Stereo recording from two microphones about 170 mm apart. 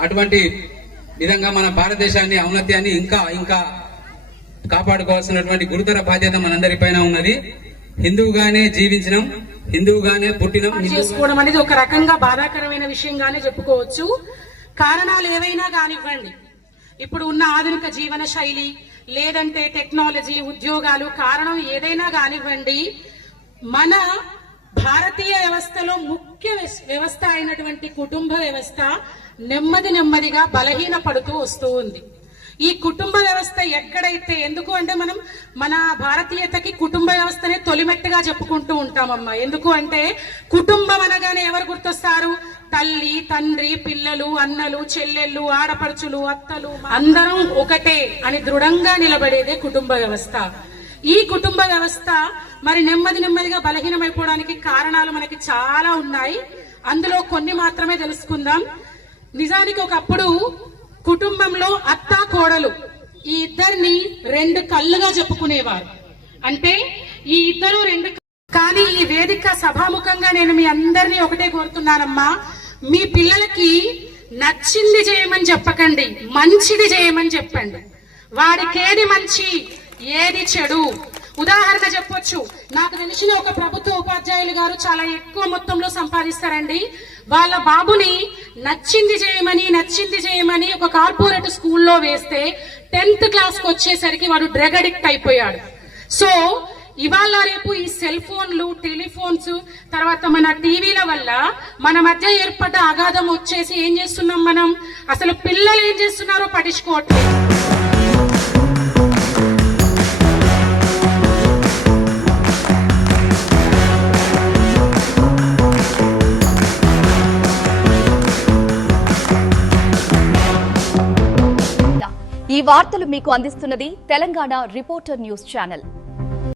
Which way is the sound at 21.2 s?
15° left (ahead or behind).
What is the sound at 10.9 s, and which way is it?
A woman's voice, 20° left (ahead or behind).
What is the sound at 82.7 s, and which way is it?
Speech, 25° left (ahead or behind).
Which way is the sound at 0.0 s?
55° left (ahead or behind).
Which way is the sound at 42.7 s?
15° left (ahead or behind).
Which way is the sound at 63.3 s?
20° left (ahead or behind).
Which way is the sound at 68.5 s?
15° left (ahead or behind).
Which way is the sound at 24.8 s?
40° left (ahead or behind).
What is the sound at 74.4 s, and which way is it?
A woman's voice, 5° left (ahead or behind).